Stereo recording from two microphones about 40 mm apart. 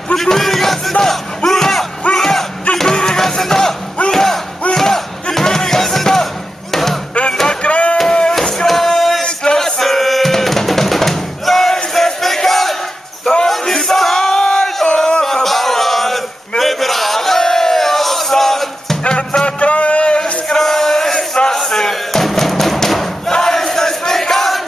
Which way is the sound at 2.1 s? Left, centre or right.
Centre.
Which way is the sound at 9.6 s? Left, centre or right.
Centre.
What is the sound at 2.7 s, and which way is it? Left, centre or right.
Music, centre.